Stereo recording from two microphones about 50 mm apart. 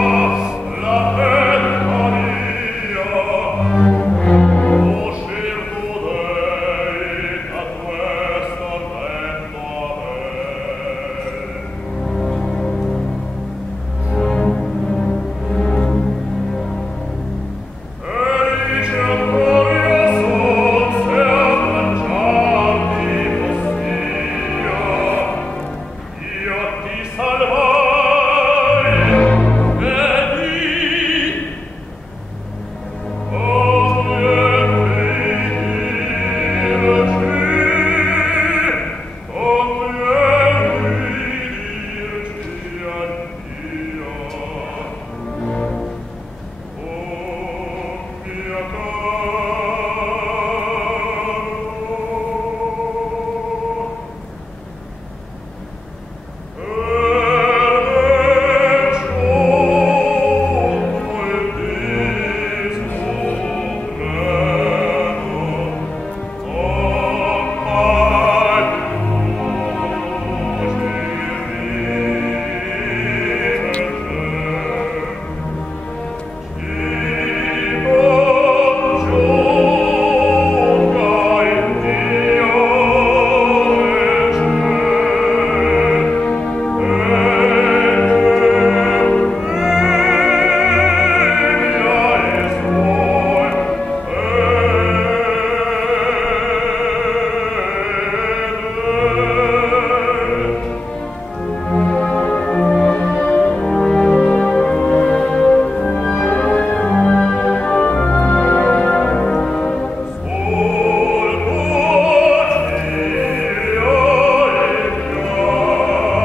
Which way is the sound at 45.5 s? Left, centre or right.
Centre.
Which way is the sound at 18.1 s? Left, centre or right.
Centre.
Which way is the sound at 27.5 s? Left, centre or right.
Centre.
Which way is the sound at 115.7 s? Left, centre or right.
Centre.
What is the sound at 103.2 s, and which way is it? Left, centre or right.
Music, left.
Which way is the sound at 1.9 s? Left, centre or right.
Centre.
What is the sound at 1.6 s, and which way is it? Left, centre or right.
Music, centre.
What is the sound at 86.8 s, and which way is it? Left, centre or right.
Opera, centre.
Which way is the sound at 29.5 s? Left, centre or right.
Centre.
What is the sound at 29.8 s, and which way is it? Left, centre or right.
Opera, centre.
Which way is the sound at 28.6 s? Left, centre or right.
Centre.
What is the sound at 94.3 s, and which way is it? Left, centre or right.
Opera, centre.